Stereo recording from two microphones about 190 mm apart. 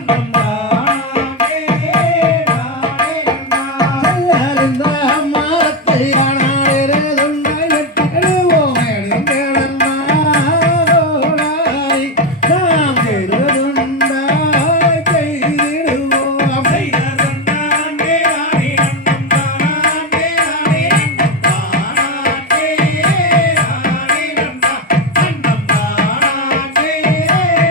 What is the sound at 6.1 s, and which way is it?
Music, 40° left (ahead or behind).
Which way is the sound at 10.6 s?
60° left (ahead or behind).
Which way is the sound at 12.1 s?
40° left (ahead or behind).